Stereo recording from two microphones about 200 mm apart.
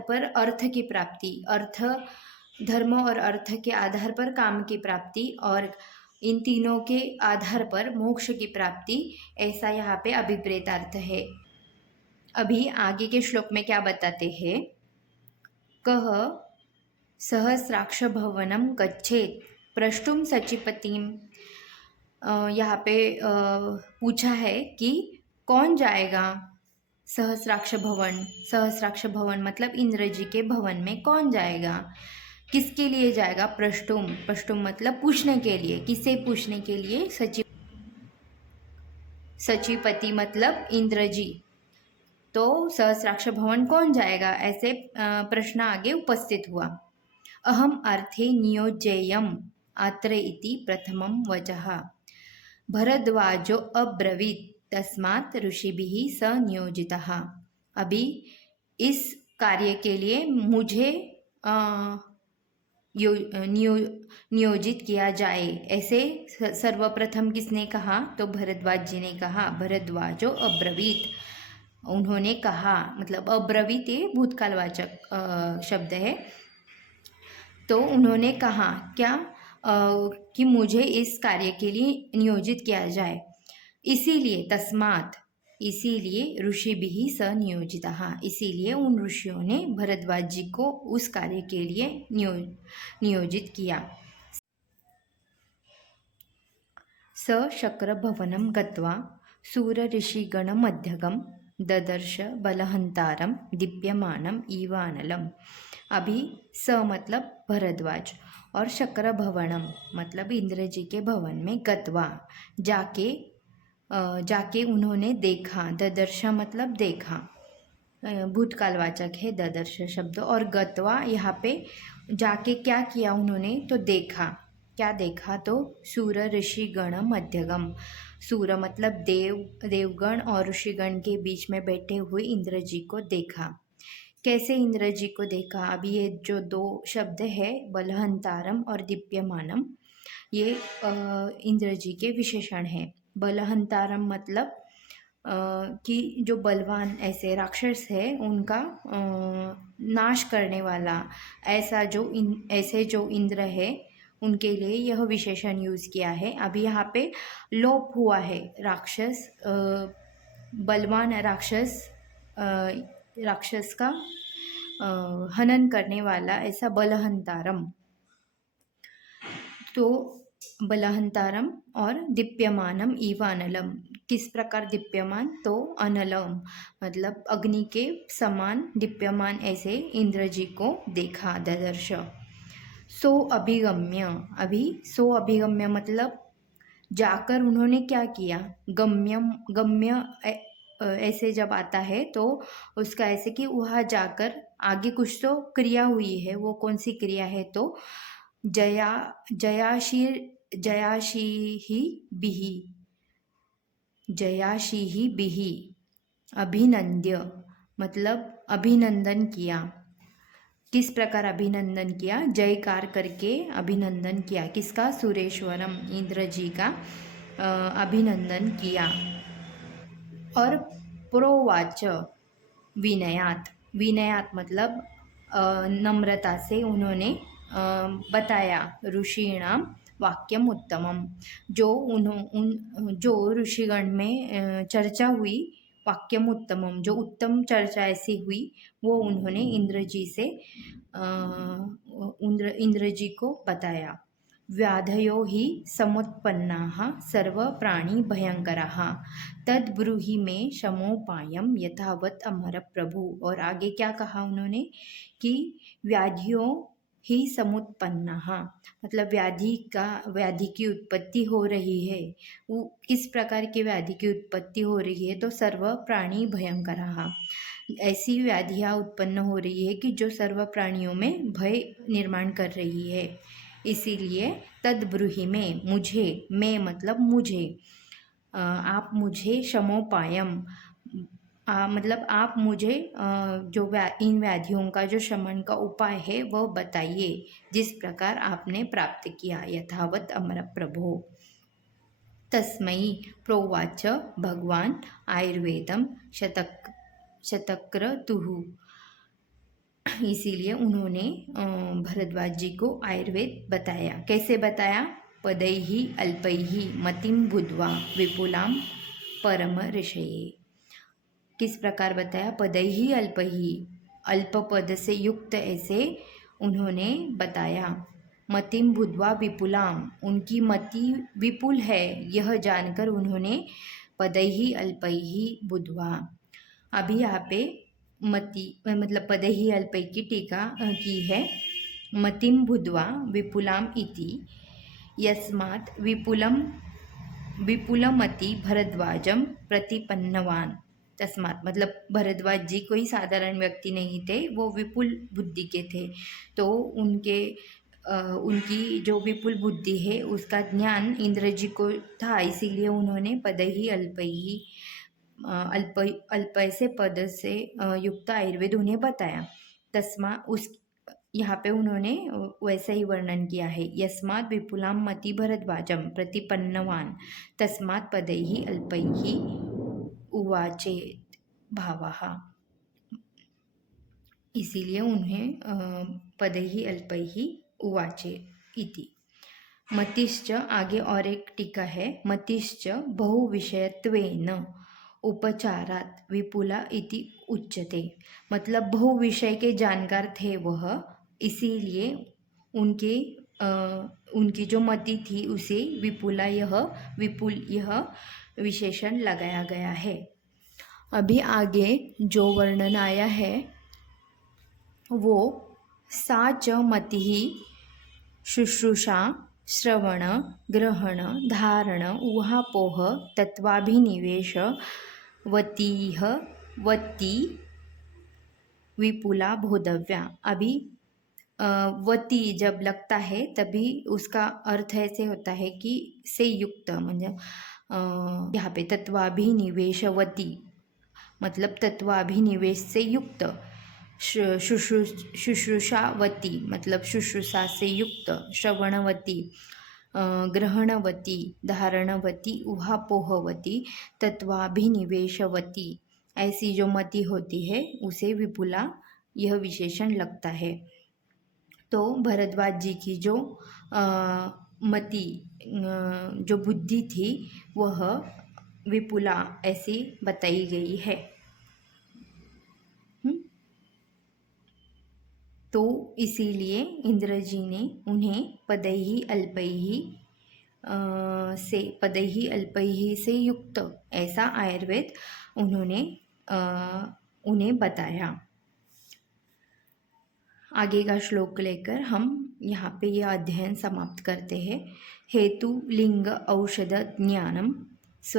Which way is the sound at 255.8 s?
50° right (ahead or behind).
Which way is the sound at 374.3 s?
50° right (ahead or behind).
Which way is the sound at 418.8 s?
50° right (ahead or behind).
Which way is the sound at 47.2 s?
55° right (ahead or behind).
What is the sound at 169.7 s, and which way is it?
A woman's voice, 50° right (ahead or behind).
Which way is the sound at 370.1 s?
50° right (ahead or behind).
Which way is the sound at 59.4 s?
55° right (ahead or behind).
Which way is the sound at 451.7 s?
50° right (ahead or behind).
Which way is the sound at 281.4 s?
50° right (ahead or behind).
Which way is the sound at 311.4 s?
50° right (ahead or behind).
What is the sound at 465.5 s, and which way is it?
A woman's voice, 50° right (ahead or behind).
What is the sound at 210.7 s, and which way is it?
A woman's voice, 50° right (ahead or behind).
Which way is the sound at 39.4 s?
55° right (ahead or behind).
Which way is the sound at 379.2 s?
45° right (ahead or behind).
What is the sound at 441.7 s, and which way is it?
A woman's voice, 55° right (ahead or behind).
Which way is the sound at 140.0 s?
50° right (ahead or behind).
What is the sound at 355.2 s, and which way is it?
A woman's voice, 50° right (ahead or behind).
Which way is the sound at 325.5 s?
50° right (ahead or behind).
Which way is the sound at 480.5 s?
50° right (ahead or behind).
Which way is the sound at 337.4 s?
50° right (ahead or behind).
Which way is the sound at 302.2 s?
50° right (ahead or behind).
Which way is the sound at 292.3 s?
50° right (ahead or behind).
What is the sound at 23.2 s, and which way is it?
A woman's voice, 50° right (ahead or behind).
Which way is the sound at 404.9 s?
55° right (ahead or behind).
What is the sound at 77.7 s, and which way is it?
A woman's voice, 55° right (ahead or behind).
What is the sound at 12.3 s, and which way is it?
A woman's voice, 50° right (ahead or behind).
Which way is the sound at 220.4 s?
50° right (ahead or behind).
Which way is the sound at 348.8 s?
50° right (ahead or behind).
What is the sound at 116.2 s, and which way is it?
A woman's voice, 50° right (ahead or behind).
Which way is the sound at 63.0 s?
50° right (ahead or behind).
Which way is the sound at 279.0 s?
50° right (ahead or behind).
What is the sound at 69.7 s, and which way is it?
A woman's voice, 55° right (ahead or behind).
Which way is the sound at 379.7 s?
45° right (ahead or behind).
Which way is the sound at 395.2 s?
50° right (ahead or behind).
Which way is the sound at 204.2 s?
50° right (ahead or behind).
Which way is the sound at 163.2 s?
50° right (ahead or behind).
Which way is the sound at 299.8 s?
50° right (ahead or behind).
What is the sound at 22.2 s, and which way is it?
A woman's voice, 50° right (ahead or behind).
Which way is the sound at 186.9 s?
50° right (ahead or behind).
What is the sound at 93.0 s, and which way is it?
A woman's voice, 50° right (ahead or behind).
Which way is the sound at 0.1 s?
55° right (ahead or behind).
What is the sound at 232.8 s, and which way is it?
A woman's voice, 50° right (ahead or behind).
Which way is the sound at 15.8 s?
50° right (ahead or behind).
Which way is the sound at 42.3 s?
50° right (ahead or behind).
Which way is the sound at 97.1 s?
45° right (ahead or behind).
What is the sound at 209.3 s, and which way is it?
A woman's voice, 50° right (ahead or behind).